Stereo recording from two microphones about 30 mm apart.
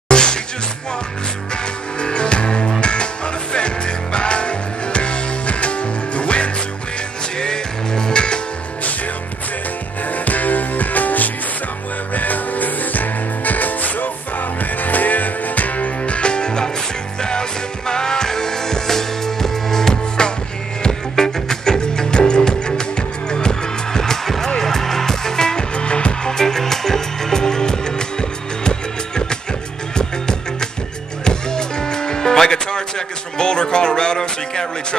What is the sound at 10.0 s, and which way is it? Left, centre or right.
Music, left.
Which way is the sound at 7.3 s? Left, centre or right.
Left.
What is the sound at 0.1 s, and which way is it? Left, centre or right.
Music, left.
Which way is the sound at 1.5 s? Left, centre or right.
Left.